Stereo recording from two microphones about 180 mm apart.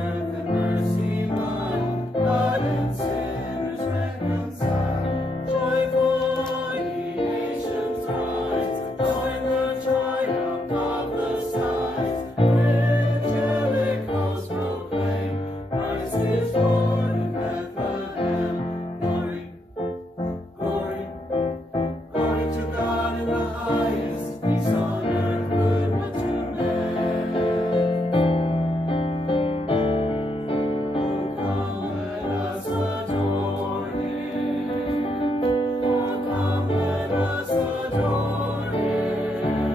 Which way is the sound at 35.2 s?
30° left (ahead or behind).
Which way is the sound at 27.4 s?
30° left (ahead or behind).